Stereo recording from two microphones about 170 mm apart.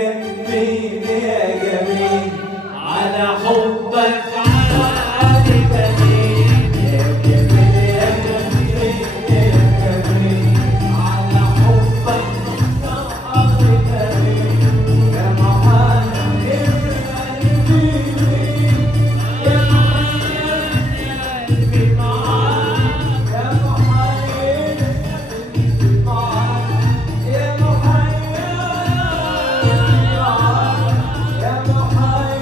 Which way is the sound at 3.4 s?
45° right (ahead or behind).